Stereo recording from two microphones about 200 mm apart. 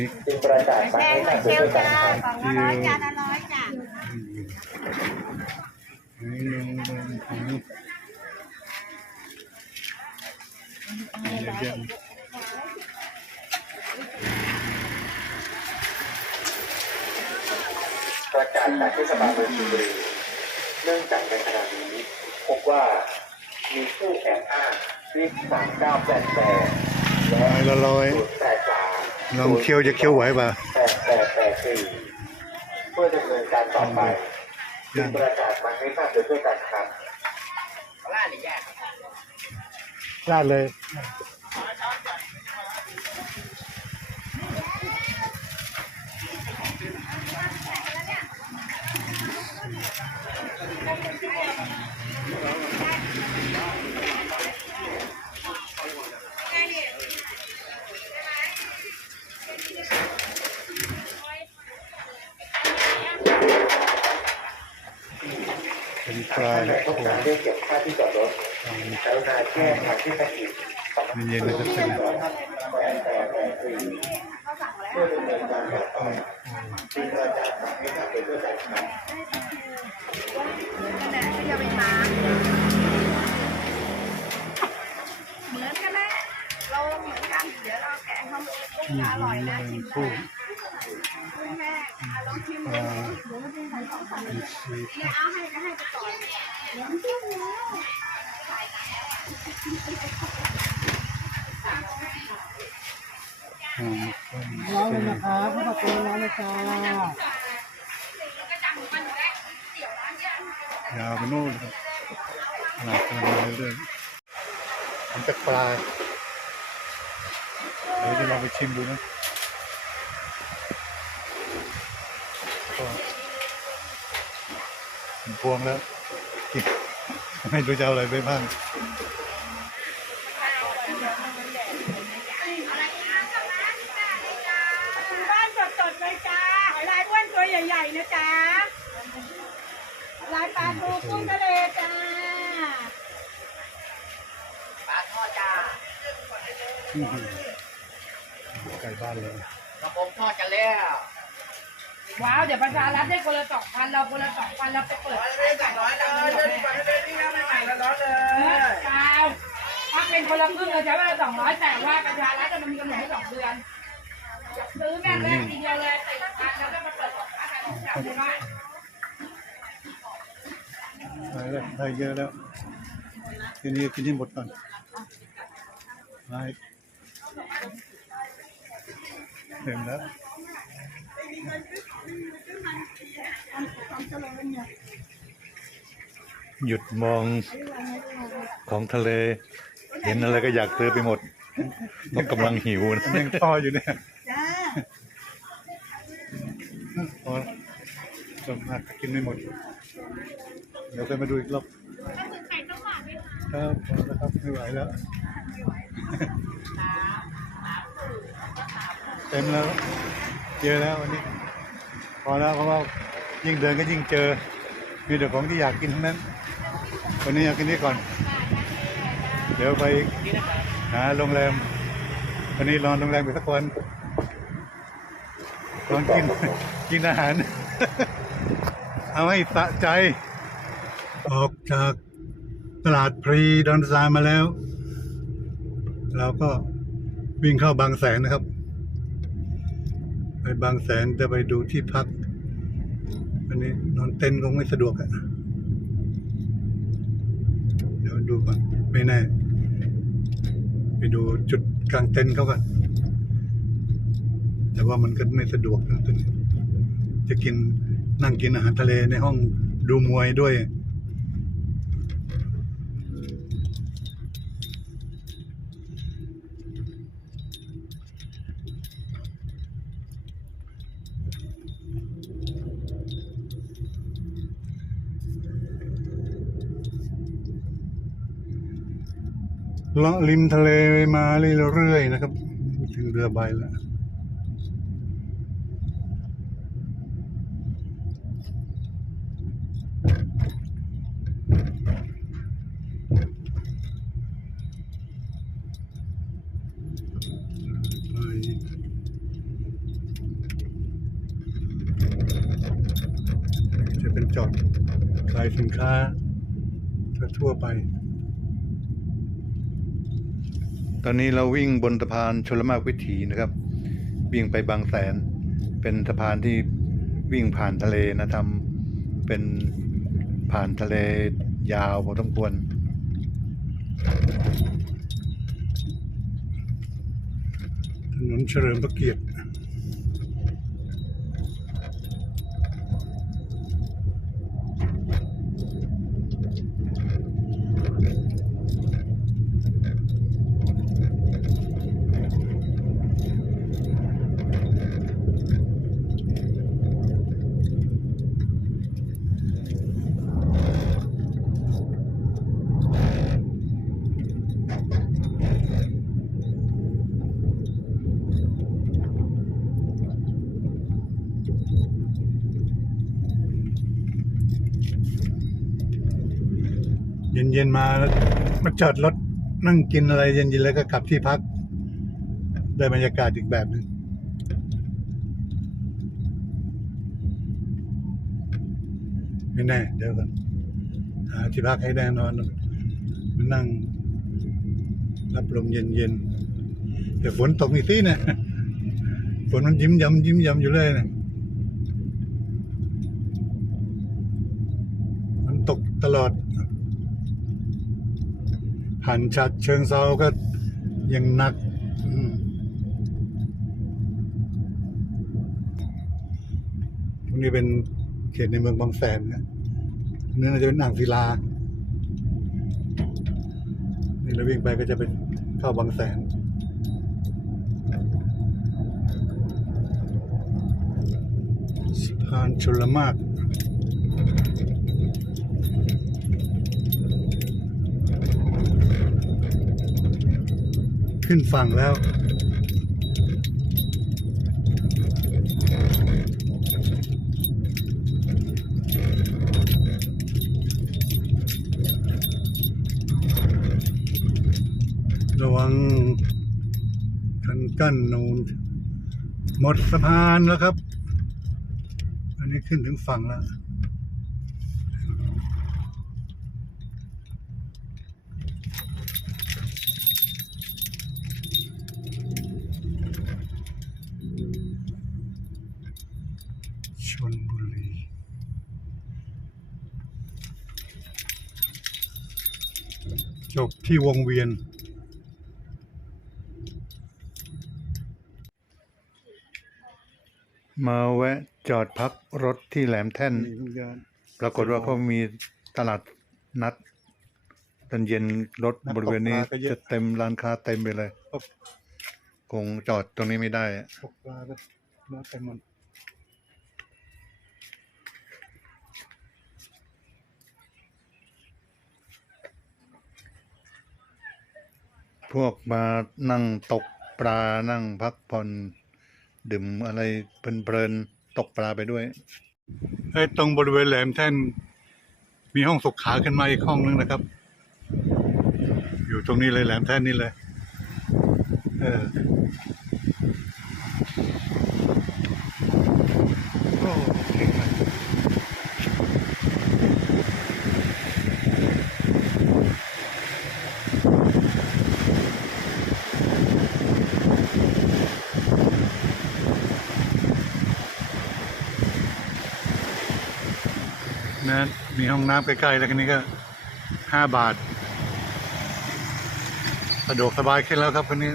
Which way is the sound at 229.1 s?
Centre (ahead or behind).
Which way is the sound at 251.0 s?
5° left (ahead or behind).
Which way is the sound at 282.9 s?
10° left (ahead or behind).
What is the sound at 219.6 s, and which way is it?
A man's voice, 10° right (ahead or behind).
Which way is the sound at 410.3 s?
30° left (ahead or behind).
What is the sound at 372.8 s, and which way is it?
A man's voice, 5° left (ahead or behind).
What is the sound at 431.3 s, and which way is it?
Speech, 15° left (ahead or behind).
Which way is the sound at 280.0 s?
5° right (ahead or behind).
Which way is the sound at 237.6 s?
Centre (ahead or behind).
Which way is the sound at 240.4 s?
5° left (ahead or behind).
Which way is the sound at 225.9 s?
15° right (ahead or behind).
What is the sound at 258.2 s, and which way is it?
A man's voice, 5° left (ahead or behind).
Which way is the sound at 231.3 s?
5° left (ahead or behind).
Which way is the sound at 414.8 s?
10° left (ahead or behind).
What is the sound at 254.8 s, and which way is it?
A man's voice, 5° left (ahead or behind).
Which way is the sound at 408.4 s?
25° left (ahead or behind).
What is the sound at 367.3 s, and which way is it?
A man's voice, 5° left (ahead or behind).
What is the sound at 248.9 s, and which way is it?
A man's voice, 10° left (ahead or behind).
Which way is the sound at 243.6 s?
5° left (ahead or behind).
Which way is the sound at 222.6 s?
5° right (ahead or behind).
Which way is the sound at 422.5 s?
20° left (ahead or behind).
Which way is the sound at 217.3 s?
Centre (ahead or behind).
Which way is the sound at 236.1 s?
5° left (ahead or behind).